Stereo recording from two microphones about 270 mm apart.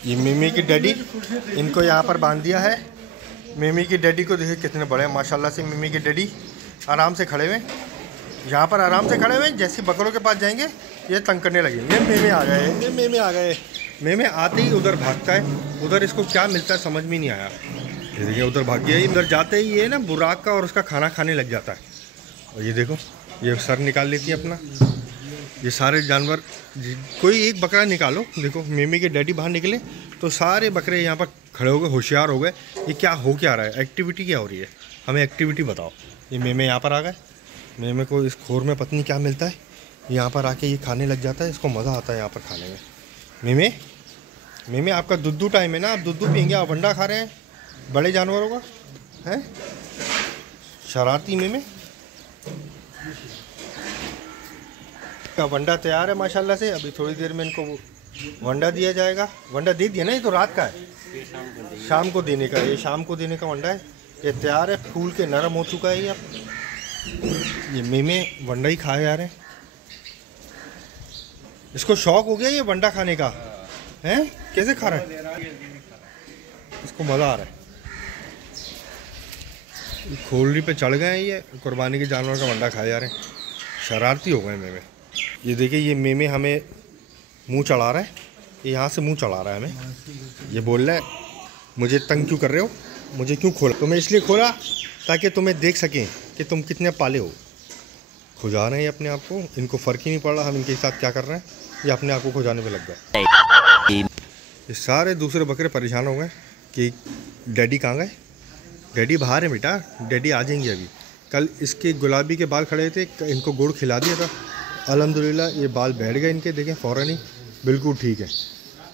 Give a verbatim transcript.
ये मिमी की डैडी, इनको यहाँ पर बांध दिया है। मिमी की डैडी को देखिए कितने बड़े हैं माशाल्लाह से। मिमी के डैडी आराम से खड़े हुए यहाँ पर, आराम से खड़े हुए। जैसे बकरों के पास जाएंगे ये तंग करने लगे। ये मेमे आ गए, ये मेमे आ गए। मेमे आते ही उधर भागता है, उधर इसको क्या मिलता है समझ में नहीं आया। ये देखिए उधर भाग गया। इधर जाते ही ये ना बुराक का और उसका खाना खाने लग जाता है। और ये देखो ये सर निकाल लेती है अपना। ये सारे जानवर, कोई एक बकरा निकालो, देखो मेमे के डैडी बाहर निकले तो सारे बकरे यहाँ पर खड़े हो गए, होशियार हो गए। ये क्या हो क्या रहा है, एक्टिविटी क्या हो रही है, हमें एक्टिविटी बताओ। ये मेमे यहाँ पर आ गए। मेमे को इस खोर में पत्नी क्या मिलता है, यहाँ पर आके ये खाने लग जाता है। इसको मज़ा आता है यहाँ पर खाने में। मेमे मेमे आपका दुद्धू टाइम है ना, आप दुद्धू पियेंगे, आप अंडा खा रहे हैं बड़े जानवरों का, हैं शरारती मेमे। का वंडा तैयार है माशाल्लाह से। अभी थोड़ी देर में इनको वंडा दिया जाएगा। वंडा दे दिया ना, ये तो रात का है, शाम को देने का। ये शाम को देने का वंडा है। ये तैयार है, फूल के नरम हो चुका है ये अब। ये मेमे वंडा ही खाए जा रहे हैं। इसको शौक हो गया ये वंडा खाने का, हैं कैसे खा रहा है, इसको मज़ा आ रहा है। खोलरी पे चढ़ गए हैं, ये कुर्बानी के जानवर का वंडा खाए जा रहे हैं। शरारती हो गए मेमे। ये देखिए ये मेमे हमें मुंह चढ़ा रहा है, ये यहाँ से मुंह चढ़ा रहा है हमें। ये बोल रहा है मुझे तंग क्यों कर रहे हो, मुझे क्यों खोला। तुम्हें इसलिए खोला ताकि तुम्हें देख सकें कि तुम कितने पाले हो। खुजा रहे हैं अपने आप को, इनको फ़र्क ही नहीं पड़ रहा हम इनके साथ क्या कर रहे हैं। ये अपने आप को खुजाने में लग गए। ये सारे दूसरे बकरे परेशान हो गए कि डैडी कहाँ गए। डैडी बाहर है बेटा, डैडी आ जाएंगे अभी। कल इसके गुलाबी के बाल खड़े थे, इनको गुड़ खिला दिया था, अल्हम्दुलिल्लाह ये बाल बैठ गए इनके। देखें फ़ौरन ही बिल्कुल ठीक है।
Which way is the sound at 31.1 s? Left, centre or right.
Right.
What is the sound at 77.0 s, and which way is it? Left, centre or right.
Speech, right.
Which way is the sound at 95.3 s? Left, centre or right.
Centre.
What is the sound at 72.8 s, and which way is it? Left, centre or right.
Speech, centre.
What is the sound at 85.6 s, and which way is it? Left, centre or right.
Speech, right.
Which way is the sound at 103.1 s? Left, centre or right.
Centre.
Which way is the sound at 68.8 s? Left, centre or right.
Centre.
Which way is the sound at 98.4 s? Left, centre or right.
Centre.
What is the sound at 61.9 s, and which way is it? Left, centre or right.
Speech, right.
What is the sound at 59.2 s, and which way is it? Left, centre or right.
Speech, right.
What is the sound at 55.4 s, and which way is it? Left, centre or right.
Speech, right.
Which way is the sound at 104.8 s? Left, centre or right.
Centre.